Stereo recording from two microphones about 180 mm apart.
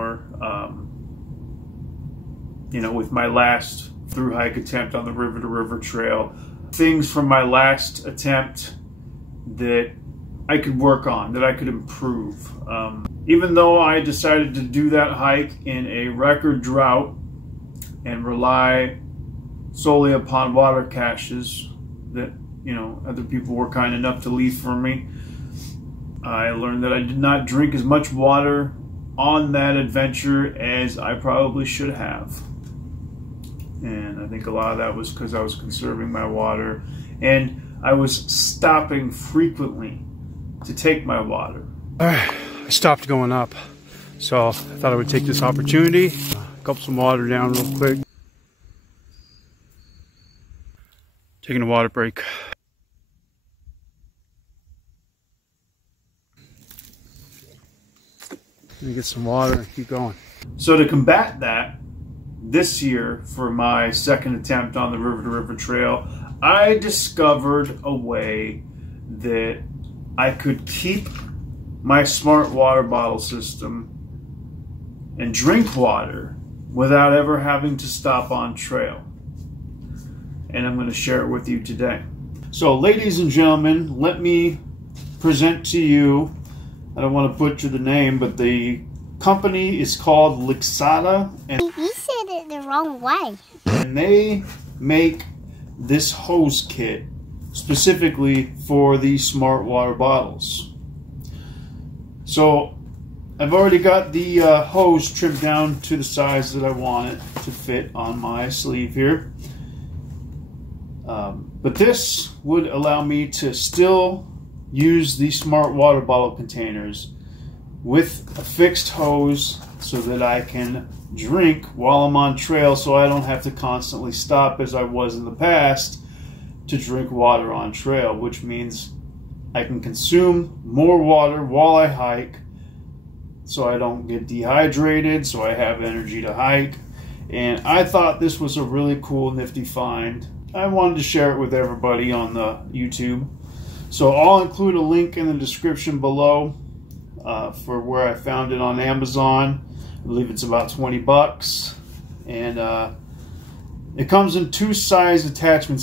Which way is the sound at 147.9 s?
20° left (ahead or behind).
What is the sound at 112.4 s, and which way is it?
Speech, 25° left (ahead or behind).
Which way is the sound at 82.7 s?
20° left (ahead or behind).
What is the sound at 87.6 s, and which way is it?
Speech, 25° left (ahead or behind).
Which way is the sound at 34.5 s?
15° left (ahead or behind).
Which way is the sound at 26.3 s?
10° left (ahead or behind).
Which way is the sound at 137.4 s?
25° left (ahead or behind).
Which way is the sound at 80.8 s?
15° left (ahead or behind).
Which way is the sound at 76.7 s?
10° left (ahead or behind).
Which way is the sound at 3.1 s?
10° left (ahead or behind).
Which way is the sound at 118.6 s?
20° left (ahead or behind).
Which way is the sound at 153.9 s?
25° left (ahead or behind).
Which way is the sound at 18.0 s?
15° left (ahead or behind).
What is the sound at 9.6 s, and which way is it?
A man's voice, 15° left (ahead or behind).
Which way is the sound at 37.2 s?
15° left (ahead or behind).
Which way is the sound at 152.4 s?
25° left (ahead or behind).